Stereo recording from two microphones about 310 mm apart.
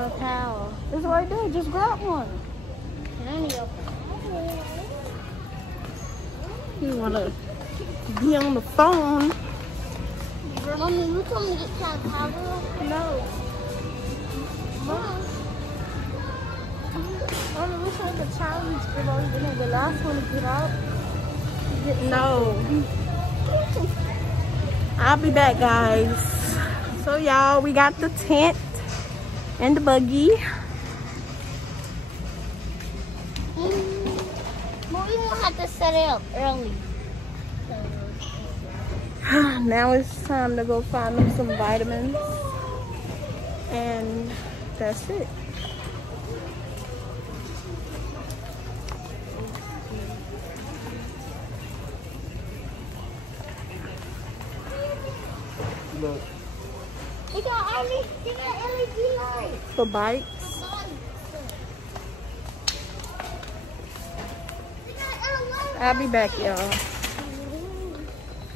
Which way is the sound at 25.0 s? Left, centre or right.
Centre.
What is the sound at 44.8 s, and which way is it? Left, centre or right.
A woman's voice, centre.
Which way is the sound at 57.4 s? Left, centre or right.
Centre.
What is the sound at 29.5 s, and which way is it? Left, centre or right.
A woman's voice, centre.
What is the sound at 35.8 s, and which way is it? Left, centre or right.
Speech, centre.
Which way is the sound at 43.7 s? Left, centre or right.
Centre.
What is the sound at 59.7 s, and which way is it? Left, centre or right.
A child's voice, centre.